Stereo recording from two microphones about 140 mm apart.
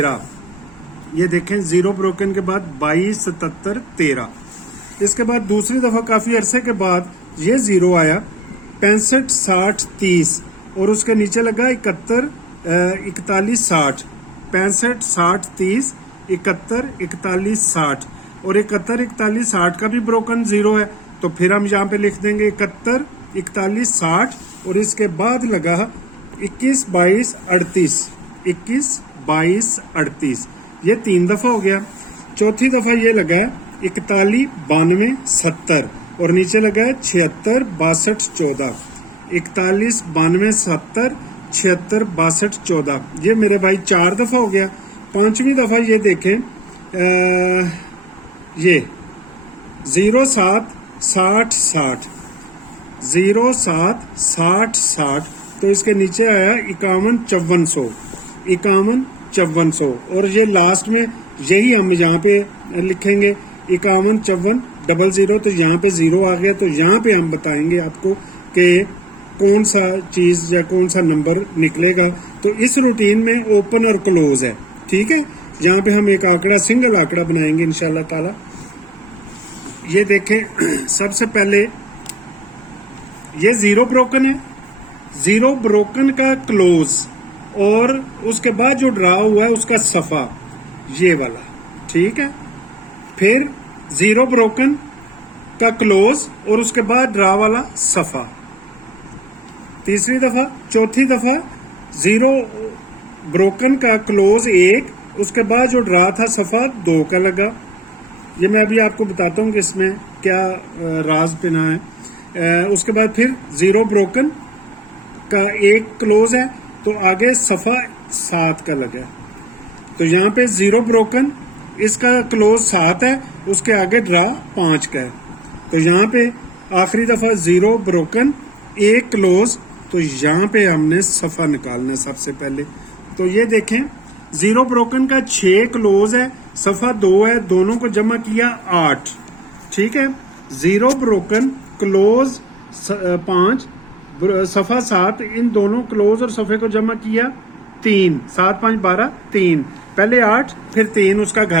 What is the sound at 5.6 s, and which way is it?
Speech, 80° left.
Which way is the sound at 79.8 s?
90° left.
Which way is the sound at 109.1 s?
80° left.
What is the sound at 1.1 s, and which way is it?
A man's voice, 50° left (ahead or behind).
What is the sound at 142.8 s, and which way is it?
Speech, 50° left (ahead or behind).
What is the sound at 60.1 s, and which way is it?
Speech, 70° left (ahead or behind).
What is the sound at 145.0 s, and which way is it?
Speech, 45° left (ahead or behind).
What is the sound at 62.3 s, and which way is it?
Speech, 75° left (ahead or behind).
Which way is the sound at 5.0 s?
85° left.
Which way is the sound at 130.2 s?
90° left.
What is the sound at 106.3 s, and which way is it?
Speech, 90° left.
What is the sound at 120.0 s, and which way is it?
Speech, 90° left.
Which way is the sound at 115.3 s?
90° left.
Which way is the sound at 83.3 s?
65° left (ahead or behind).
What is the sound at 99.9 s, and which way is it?
Speech, 90° left.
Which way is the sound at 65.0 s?
85° left.